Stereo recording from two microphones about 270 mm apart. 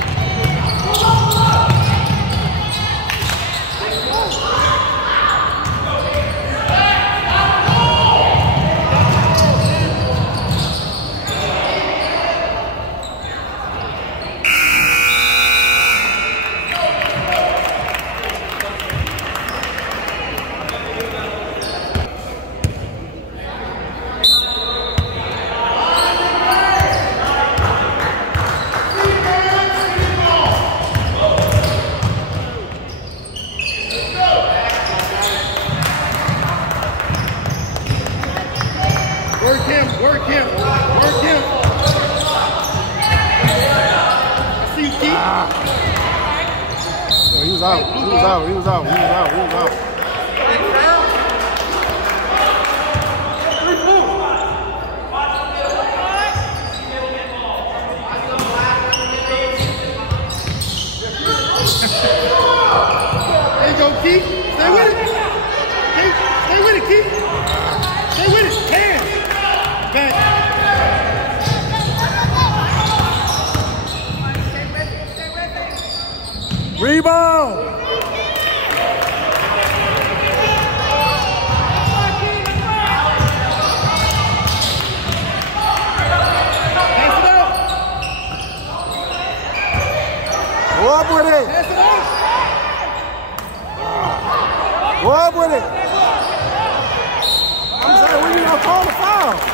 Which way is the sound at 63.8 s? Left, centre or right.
Left.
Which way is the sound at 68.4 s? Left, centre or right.
Left.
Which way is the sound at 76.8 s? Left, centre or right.
Centre.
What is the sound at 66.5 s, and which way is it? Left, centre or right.
Basketball bounce, left.